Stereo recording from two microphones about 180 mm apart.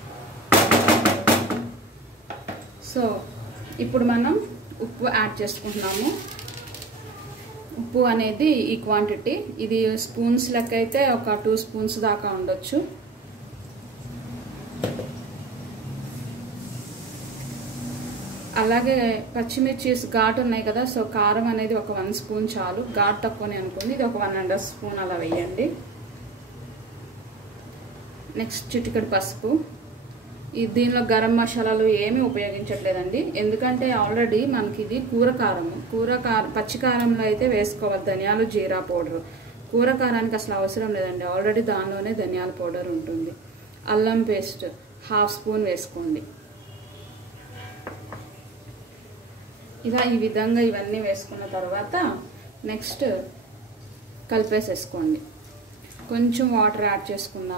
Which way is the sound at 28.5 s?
60° right (ahead or behind).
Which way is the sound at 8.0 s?
60° right (ahead or behind).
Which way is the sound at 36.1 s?
60° right (ahead or behind).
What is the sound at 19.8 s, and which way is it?
A woman's voice, 60° right (ahead or behind).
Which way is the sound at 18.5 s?
60° right (ahead or behind).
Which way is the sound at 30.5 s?
60° right (ahead or behind).